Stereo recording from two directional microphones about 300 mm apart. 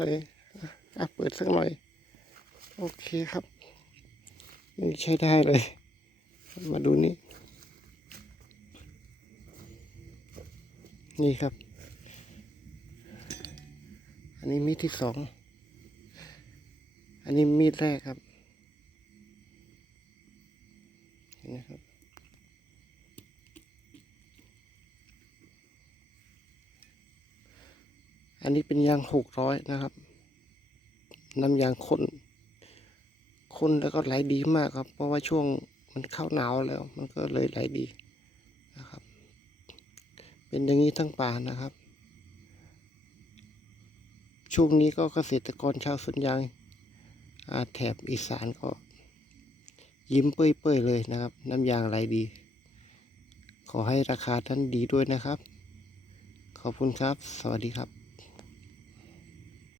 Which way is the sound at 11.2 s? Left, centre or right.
Left.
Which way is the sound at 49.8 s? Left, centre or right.
Left.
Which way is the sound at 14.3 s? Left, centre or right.
Centre.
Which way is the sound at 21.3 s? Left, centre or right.
Centre.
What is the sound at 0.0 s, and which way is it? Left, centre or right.
Speech, centre.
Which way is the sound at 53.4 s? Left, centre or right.
Left.